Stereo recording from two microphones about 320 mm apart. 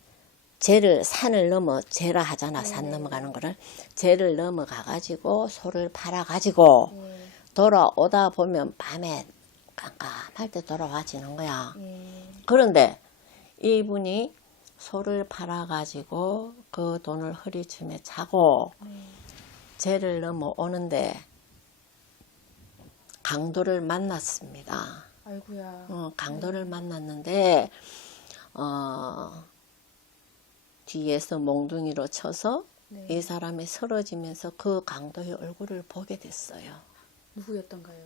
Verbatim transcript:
제를 산을 넘어 제라 하잖아. 네. 산 넘어가는 거를. 제를 넘어가 가지고 소를 팔아 가지고 네. 돌아오다 보면 밤에 깜깜할 때 돌아와지는 거야. 네. 그런데 이분이 소를 팔아 가지고 그 돈을 허리춤에 차고 네. 제를 넘어오는데 강도를 만났습니다. 아이고야. 어, 강도를 네. 만났는데 어, 뒤에서 몽둥이로 쳐서 네. 이 사람이 쓰러지면서 그 강도의 얼굴을 보게 됐어요. 누구였던가요?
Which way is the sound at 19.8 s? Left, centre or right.
Centre.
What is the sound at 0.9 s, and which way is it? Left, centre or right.
Speech, left.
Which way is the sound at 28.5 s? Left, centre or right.
Centre.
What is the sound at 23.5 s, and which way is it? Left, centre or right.
Speech, centre.